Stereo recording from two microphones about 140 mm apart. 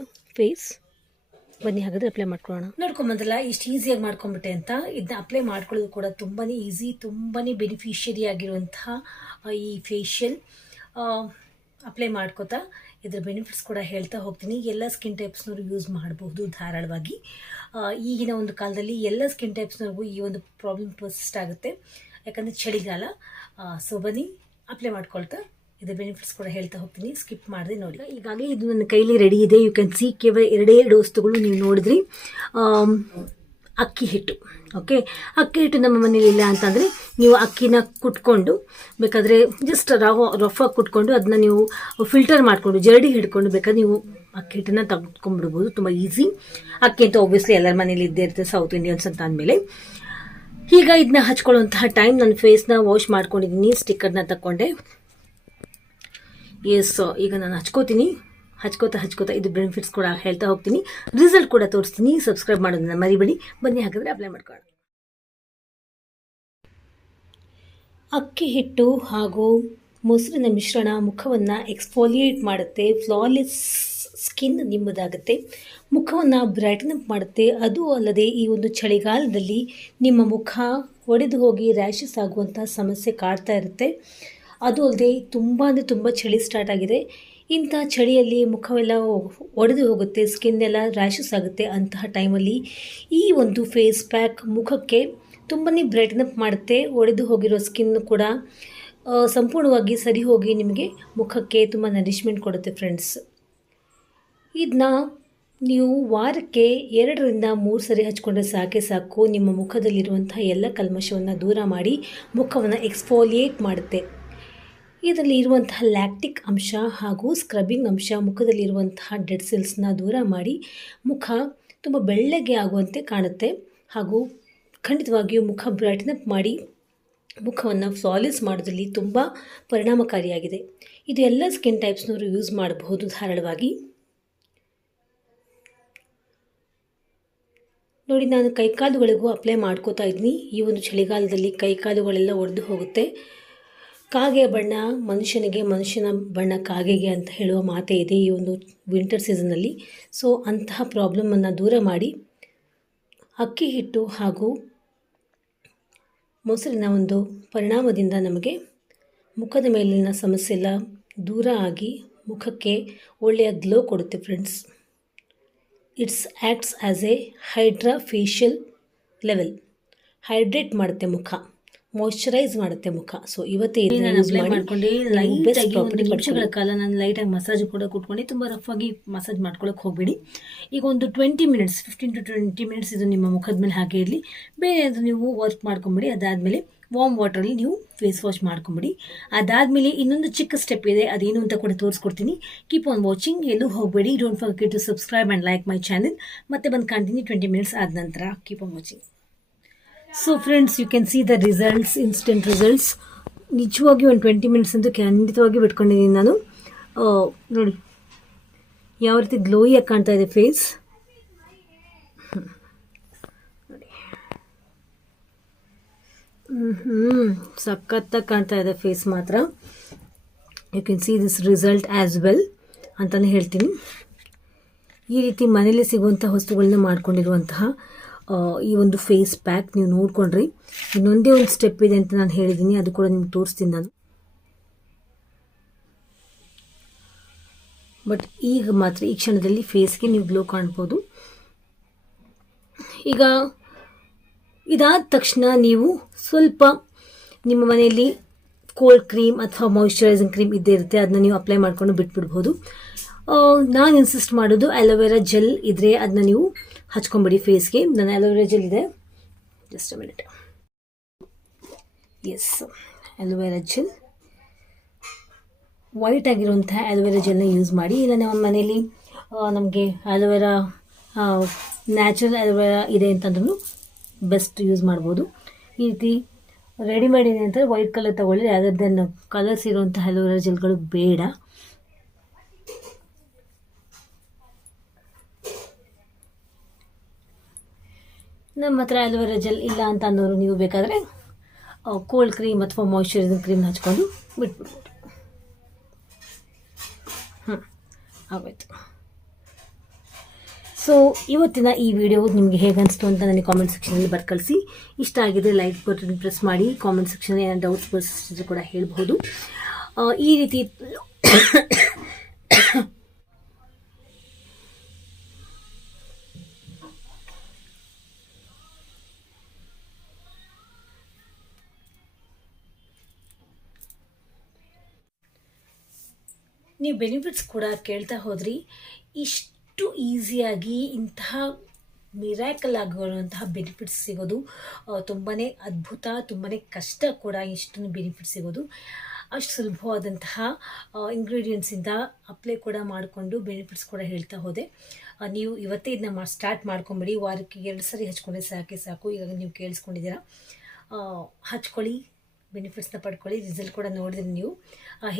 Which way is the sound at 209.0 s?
15° left (ahead or behind).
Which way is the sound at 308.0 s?
15° left (ahead or behind).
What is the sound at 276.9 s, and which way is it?
Speech, centre (ahead or behind).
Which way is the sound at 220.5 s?
10° left (ahead or behind).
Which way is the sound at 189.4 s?
Centre (ahead or behind).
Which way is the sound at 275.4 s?
5° left (ahead or behind).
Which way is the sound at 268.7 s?
5° right (ahead or behind).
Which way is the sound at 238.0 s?
10° left (ahead or behind).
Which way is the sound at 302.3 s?
35° left (ahead or behind).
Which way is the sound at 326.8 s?
5° left (ahead or behind).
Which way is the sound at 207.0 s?
10° left (ahead or behind).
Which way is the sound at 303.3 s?
5° left (ahead or behind).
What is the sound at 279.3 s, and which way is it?
Speech, 5° left (ahead or behind).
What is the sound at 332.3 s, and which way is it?
Speech, 5° left (ahead or behind).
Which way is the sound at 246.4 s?
10° left (ahead or behind).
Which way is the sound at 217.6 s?
5° left (ahead or behind).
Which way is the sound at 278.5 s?
35° left (ahead or behind).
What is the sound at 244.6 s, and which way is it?
Speech, 10° left (ahead or behind).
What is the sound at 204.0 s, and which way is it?
Speech, 10° left (ahead or behind).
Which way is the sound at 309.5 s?
15° left (ahead or behind).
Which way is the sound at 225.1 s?
10° left (ahead or behind).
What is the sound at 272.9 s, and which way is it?
Speech, centre (ahead or behind).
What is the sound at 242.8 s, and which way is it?
A woman's voice, 10° left (ahead or behind).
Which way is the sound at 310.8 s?
10° left (ahead or behind).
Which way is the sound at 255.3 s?
25° left (ahead or behind).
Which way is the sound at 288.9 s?
5° left (ahead or behind).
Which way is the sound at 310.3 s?
5° left (ahead or behind).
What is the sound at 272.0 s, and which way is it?
A woman's voice, 55° left (ahead or behind).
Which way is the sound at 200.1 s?
5° left (ahead or behind).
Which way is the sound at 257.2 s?
5° left (ahead or behind).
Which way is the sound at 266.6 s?
50° left (ahead or behind).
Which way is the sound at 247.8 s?
5° left (ahead or behind).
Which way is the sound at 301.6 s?
10° left (ahead or behind).